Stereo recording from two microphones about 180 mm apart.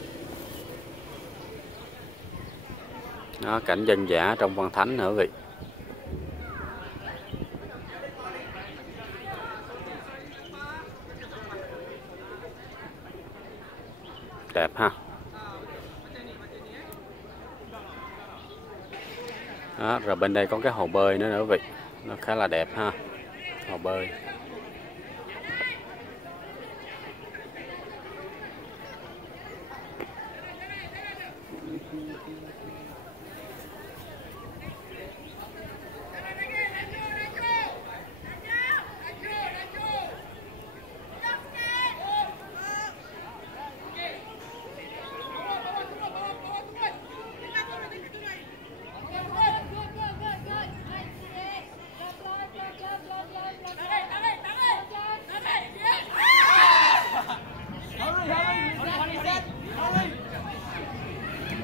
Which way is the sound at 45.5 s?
45° left (ahead or behind).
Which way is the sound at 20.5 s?
5° left (ahead or behind).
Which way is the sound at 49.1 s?
45° left (ahead or behind).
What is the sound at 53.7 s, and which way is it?
Chatter, 45° left (ahead or behind).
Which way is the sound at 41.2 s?
45° left (ahead or behind).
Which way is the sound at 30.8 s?
55° left (ahead or behind).